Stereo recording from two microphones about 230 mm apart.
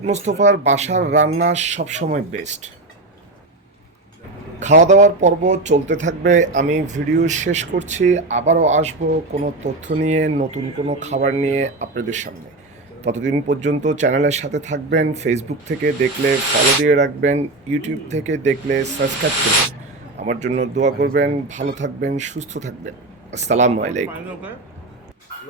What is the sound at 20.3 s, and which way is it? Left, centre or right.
Speech, right.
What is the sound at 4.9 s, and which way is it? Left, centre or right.
Speech, right.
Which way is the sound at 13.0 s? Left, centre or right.
Right.